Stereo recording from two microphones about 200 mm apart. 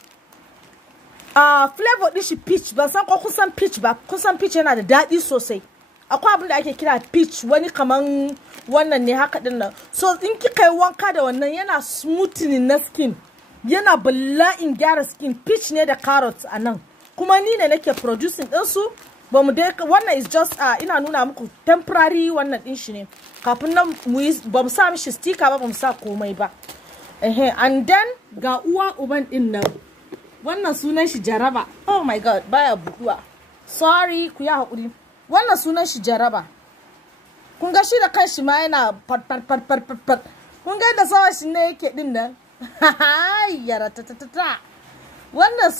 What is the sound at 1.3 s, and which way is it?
A woman's voice, 10° left (ahead or behind).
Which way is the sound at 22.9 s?
5° left (ahead or behind).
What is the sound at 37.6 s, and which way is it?
A woman's voice, 15° left (ahead or behind).